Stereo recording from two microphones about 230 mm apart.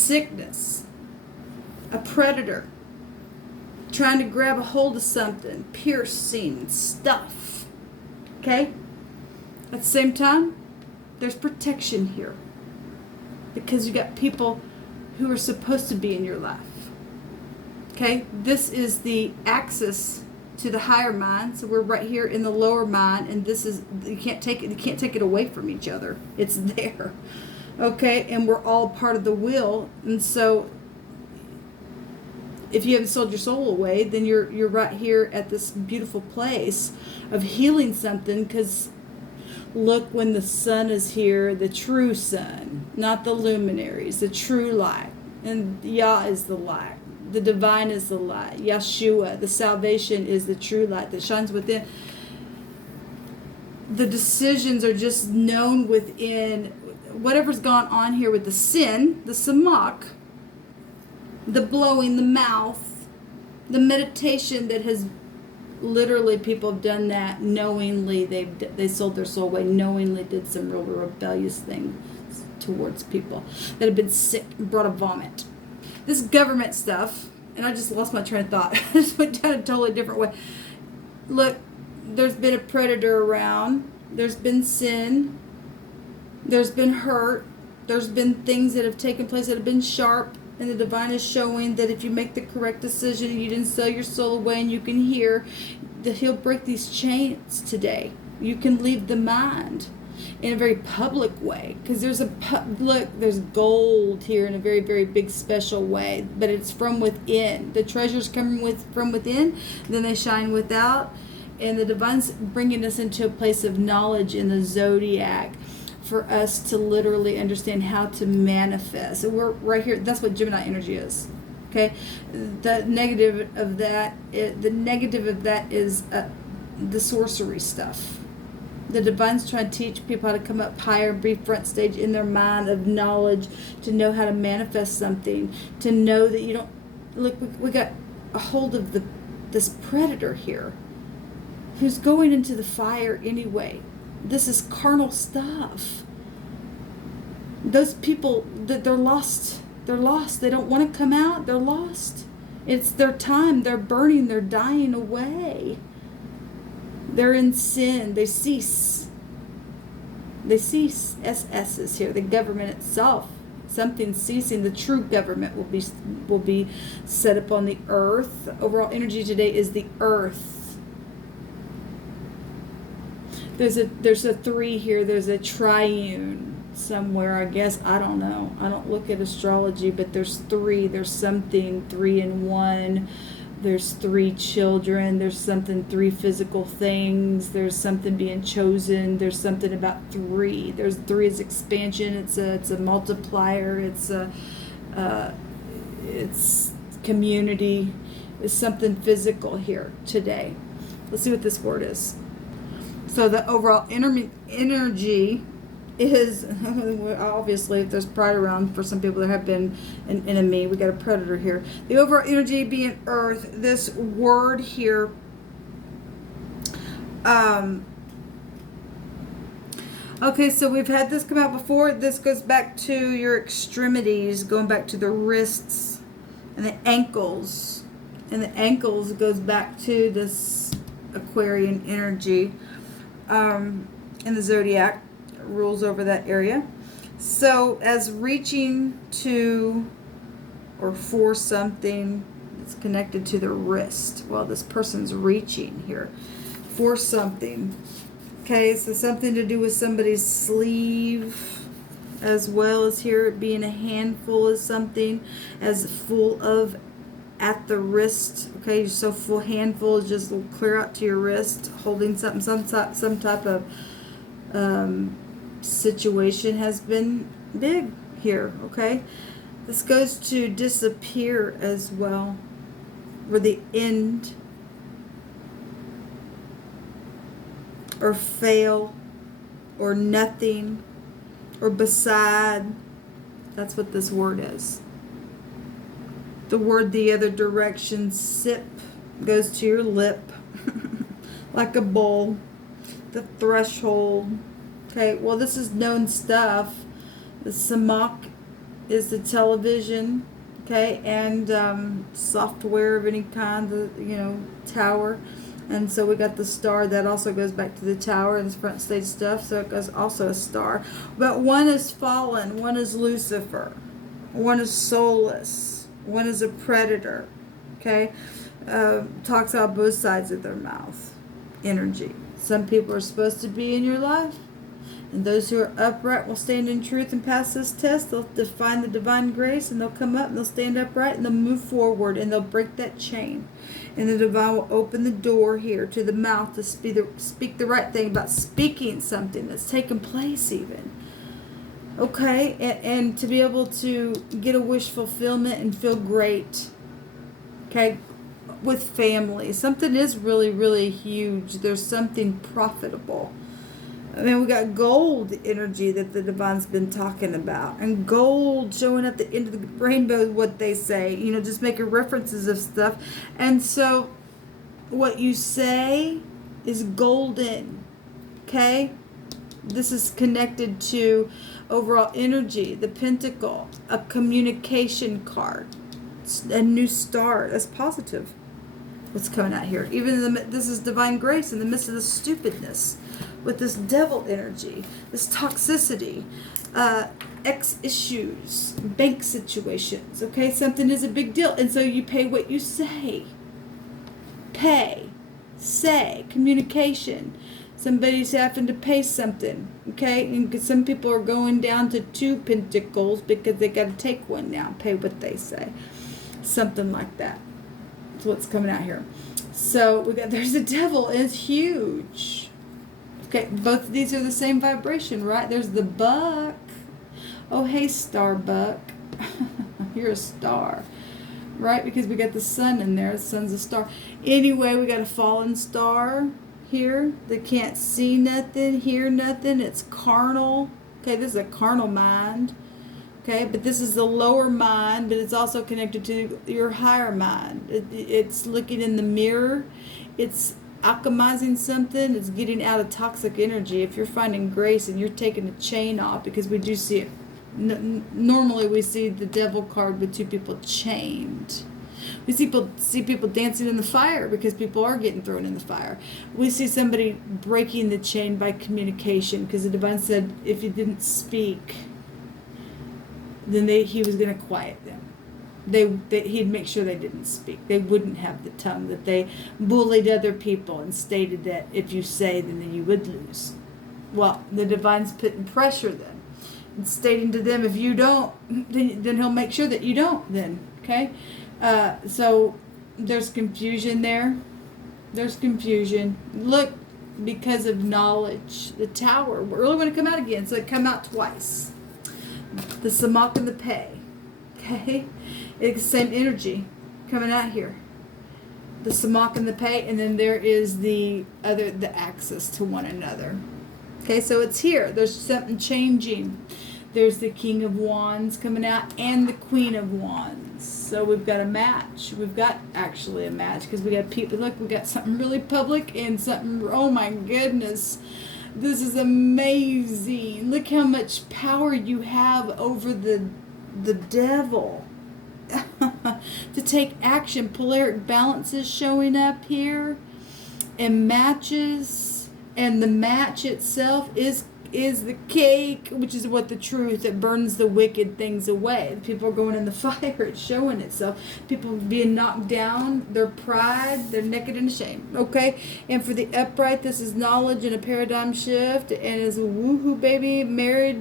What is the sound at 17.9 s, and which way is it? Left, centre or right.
A woman's voice, right.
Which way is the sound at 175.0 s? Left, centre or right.
Right.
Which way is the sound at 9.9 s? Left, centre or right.
Right.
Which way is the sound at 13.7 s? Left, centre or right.
Right.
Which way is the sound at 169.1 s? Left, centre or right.
Right.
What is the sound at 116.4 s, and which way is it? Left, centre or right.
Speech, right.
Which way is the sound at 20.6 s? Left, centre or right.
Right.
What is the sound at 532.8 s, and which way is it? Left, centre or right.
Speech, right.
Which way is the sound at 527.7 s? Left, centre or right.
Right.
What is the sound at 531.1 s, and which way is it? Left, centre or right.
Speech, right.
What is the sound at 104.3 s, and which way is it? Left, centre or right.
Speech, right.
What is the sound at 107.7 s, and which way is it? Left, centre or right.
Speech, right.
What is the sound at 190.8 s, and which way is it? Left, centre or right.
Speech, right.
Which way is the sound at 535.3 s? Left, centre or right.
Right.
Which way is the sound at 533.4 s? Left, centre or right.
Right.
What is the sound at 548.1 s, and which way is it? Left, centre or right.
A woman's voice, right.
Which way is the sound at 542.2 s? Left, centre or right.
Right.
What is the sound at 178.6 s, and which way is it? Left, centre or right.
Speech, right.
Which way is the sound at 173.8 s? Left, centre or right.
Right.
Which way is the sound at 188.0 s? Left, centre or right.
Right.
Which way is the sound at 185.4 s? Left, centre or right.
Right.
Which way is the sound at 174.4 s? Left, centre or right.
Right.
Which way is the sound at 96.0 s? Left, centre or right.
Right.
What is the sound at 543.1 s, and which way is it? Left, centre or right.
Speech, right.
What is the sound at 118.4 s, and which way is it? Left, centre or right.
Speech, right.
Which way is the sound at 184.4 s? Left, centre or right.
Right.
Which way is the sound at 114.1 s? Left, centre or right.
Right.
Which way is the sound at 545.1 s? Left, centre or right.
Right.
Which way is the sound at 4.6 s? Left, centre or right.
Right.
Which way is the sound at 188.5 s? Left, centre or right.
Right.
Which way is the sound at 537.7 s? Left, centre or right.
Right.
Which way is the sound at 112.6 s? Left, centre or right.
Right.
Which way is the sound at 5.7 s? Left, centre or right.
Right.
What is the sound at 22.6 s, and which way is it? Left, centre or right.
A woman's voice, right.